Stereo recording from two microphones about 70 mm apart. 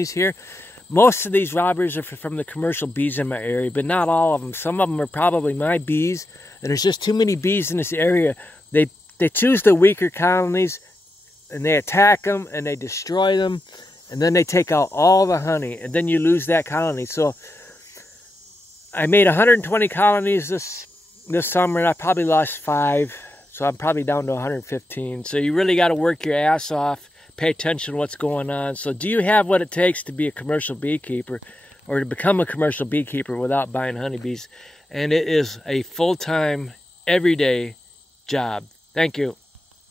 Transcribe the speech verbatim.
here. Most of these robbers are from the commercial bees in my area, but not all of them. Some of them are probably my bees, and there's just too many bees in this area. They they choose the weaker colonies, and they attack them, and they destroy them, and then they take out all the honey, and then you lose that colony. So I made one hundred twenty colonies this this summer, and I probably lost five, so I'm probably down to one hundred fifteen. So you really got to work your ass off. Pay attention to what's going on. So do you have what it takes to be a commercial beekeeper or to become a commercial beekeeper without buying honeybees? And it is a full-time, everyday job. Thank you.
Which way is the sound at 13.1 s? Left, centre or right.
Left.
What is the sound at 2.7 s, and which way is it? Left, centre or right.
Speech, left.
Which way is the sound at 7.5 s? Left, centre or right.
Left.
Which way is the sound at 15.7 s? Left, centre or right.
Left.